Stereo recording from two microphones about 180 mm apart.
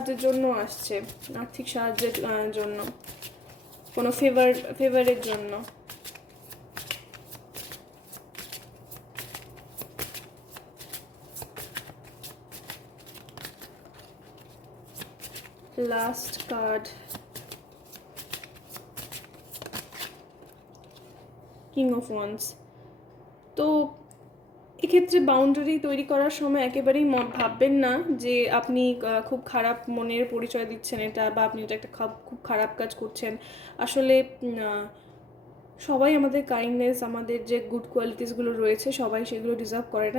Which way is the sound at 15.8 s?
35° right (ahead or behind).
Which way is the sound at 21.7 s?
40° right (ahead or behind).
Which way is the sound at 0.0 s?
40° right (ahead or behind).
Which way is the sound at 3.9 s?
35° right (ahead or behind).